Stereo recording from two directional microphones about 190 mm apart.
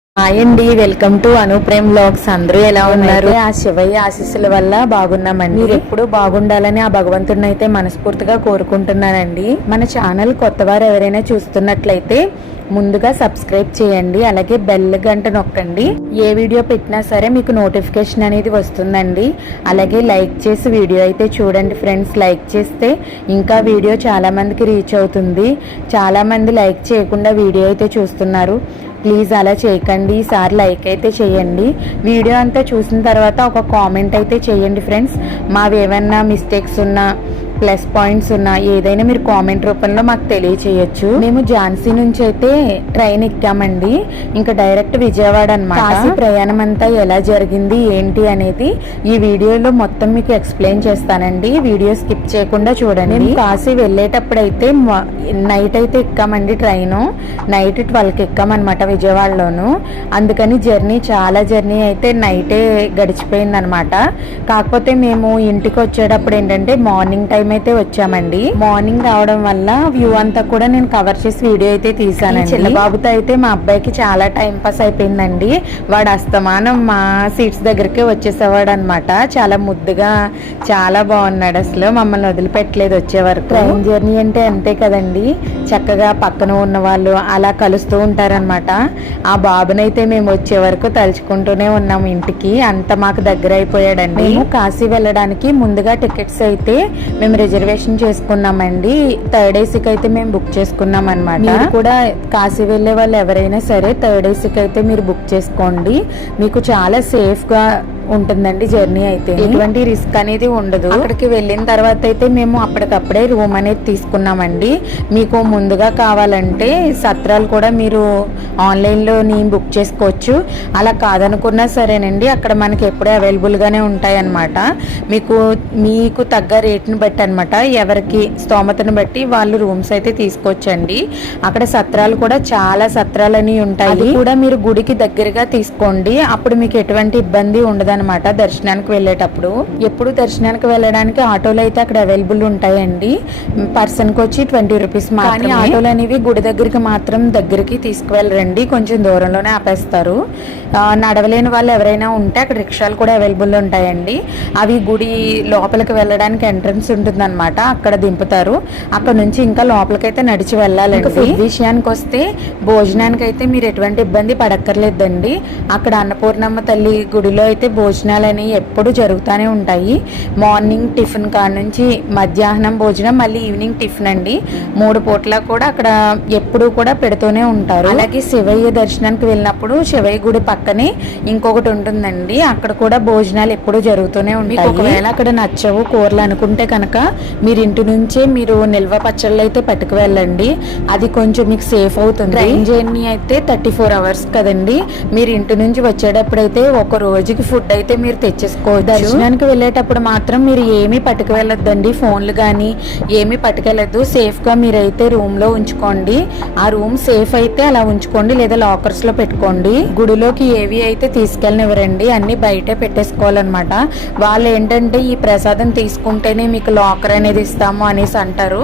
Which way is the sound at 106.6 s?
20° left (ahead or behind).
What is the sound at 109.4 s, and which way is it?
A woman's voice, 15° left (ahead or behind).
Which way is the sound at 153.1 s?
15° left (ahead or behind).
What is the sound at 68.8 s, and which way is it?
A woman's voice, 25° left (ahead or behind).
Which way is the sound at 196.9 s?
20° left (ahead or behind).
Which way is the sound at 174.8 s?
5° left (ahead or behind).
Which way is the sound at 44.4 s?
15° left (ahead or behind).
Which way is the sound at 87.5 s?
15° left (ahead or behind).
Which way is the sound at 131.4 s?
15° left (ahead or behind).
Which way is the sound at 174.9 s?
15° left (ahead or behind).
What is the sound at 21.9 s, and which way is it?
A woman's voice, 15° left (ahead or behind).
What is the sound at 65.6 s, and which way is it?
A woman's voice, 10° left (ahead or behind).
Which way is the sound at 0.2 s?
20° left (ahead or behind).